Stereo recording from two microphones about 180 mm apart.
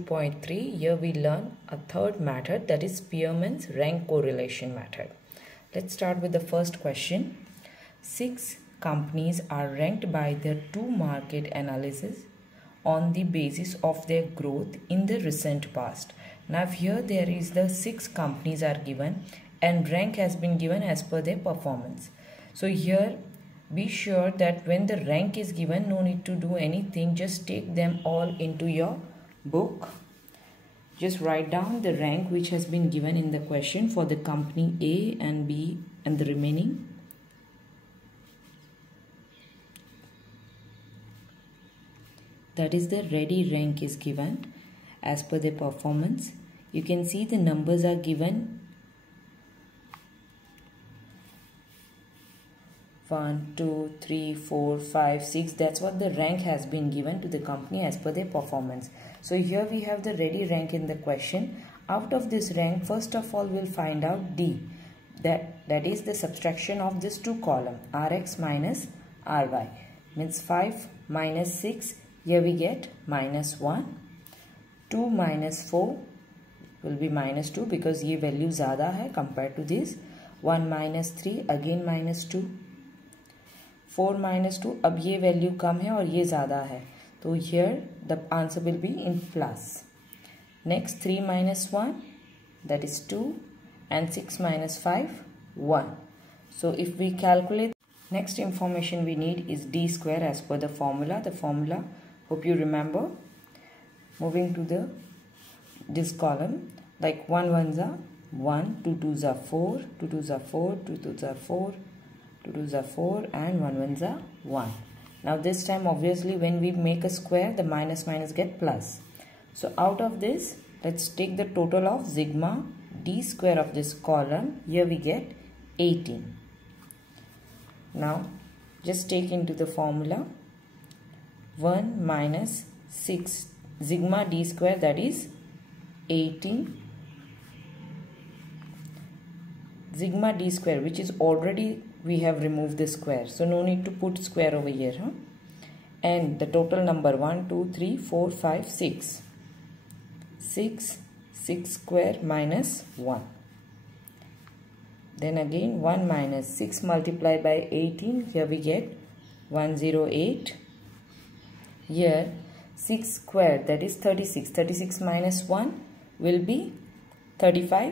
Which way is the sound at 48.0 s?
30° left (ahead or behind).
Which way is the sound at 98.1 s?
5° left (ahead or behind).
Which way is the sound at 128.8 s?
25° left (ahead or behind).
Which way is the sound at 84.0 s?
25° left (ahead or behind).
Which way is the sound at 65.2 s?
15° left (ahead or behind).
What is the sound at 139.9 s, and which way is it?
A woman's voice, 25° left (ahead or behind).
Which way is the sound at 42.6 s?
30° left (ahead or behind).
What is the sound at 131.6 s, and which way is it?
A woman's voice, 25° left (ahead or behind).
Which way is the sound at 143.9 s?
25° left (ahead or behind).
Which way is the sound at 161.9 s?
25° left (ahead or behind).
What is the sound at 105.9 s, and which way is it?
A woman's voice, 20° left (ahead or behind).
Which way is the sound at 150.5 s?
25° left (ahead or behind).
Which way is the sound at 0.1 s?
Centre (ahead or behind).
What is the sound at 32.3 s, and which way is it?
Speech, 25° left (ahead or behind).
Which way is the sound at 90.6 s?
20° left (ahead or behind).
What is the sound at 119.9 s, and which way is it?
A woman's voice, 10° left (ahead or behind).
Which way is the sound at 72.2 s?
20° left (ahead or behind).